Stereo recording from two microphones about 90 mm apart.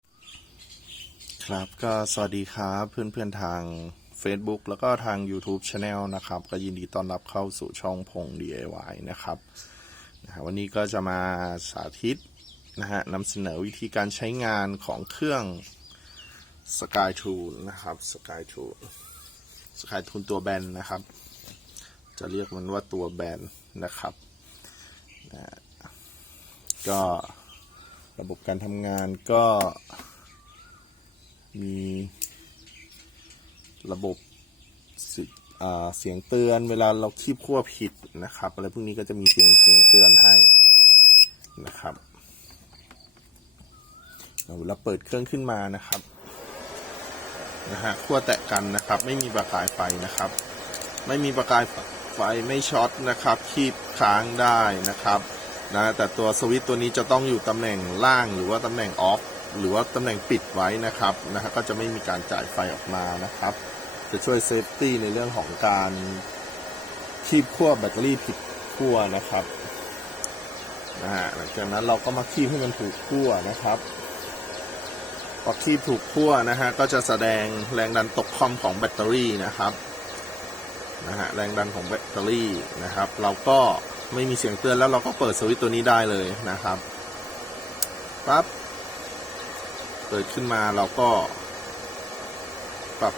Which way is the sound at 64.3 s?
40° left (ahead or behind).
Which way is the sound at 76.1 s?
Centre (ahead or behind).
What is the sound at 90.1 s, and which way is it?
Speech, centre (ahead or behind).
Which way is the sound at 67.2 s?
45° left (ahead or behind).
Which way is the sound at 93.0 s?
5° left (ahead or behind).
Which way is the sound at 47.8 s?
Centre (ahead or behind).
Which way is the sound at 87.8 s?
Centre (ahead or behind).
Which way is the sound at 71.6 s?
35° left (ahead or behind).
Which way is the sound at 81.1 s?
5° left (ahead or behind).